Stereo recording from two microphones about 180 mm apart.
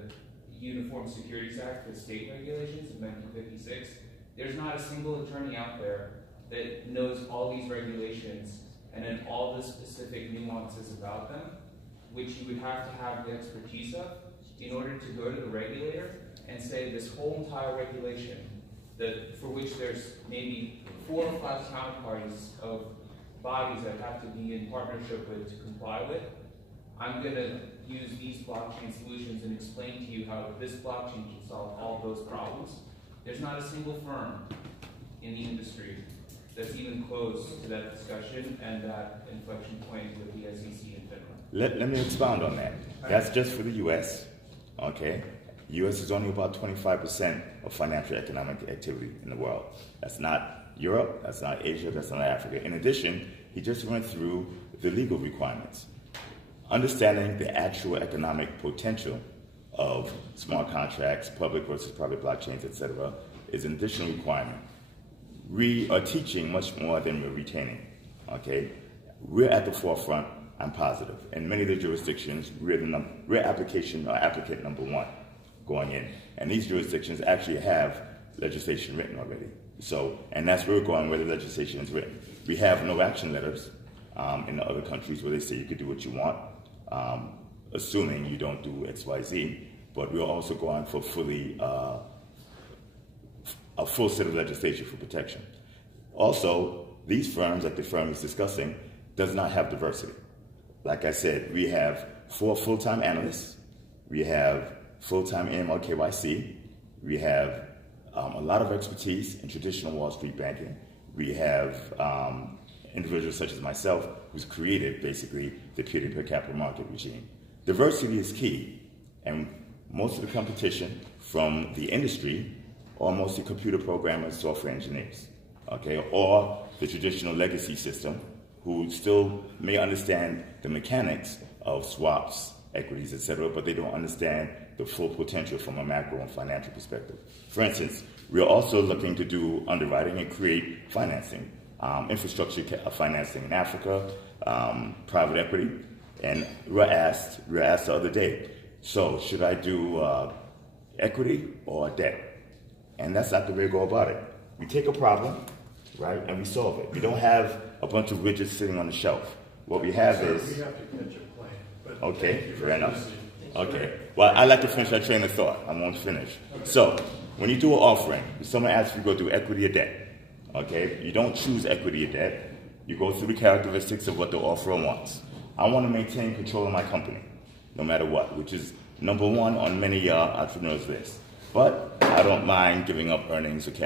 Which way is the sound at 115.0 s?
30° right (ahead or behind).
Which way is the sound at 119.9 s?
35° right (ahead or behind).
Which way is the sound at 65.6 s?
30° right (ahead or behind).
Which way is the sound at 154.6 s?
40° right (ahead or behind).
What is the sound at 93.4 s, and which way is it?
A man's voice, 30° right (ahead or behind).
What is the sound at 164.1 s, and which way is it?
A man's voice, 35° right (ahead or behind).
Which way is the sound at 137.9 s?
30° right (ahead or behind).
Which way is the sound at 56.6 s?
35° right (ahead or behind).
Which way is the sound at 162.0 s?
30° right (ahead or behind).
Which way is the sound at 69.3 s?
30° right (ahead or behind).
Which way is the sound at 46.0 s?
35° right (ahead or behind).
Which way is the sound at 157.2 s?
35° right (ahead or behind).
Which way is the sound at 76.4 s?
30° right (ahead or behind).